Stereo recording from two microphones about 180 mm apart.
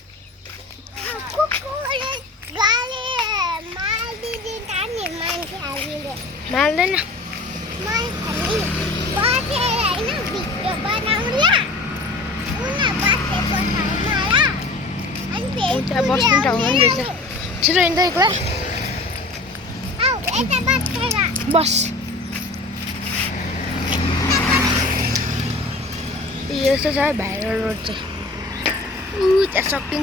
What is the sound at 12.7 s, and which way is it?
Children playing, 25° right (ahead or behind).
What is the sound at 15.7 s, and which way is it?
A child's voice, centre (ahead or behind).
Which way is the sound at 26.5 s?
5° right (ahead or behind).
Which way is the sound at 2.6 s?
25° right (ahead or behind).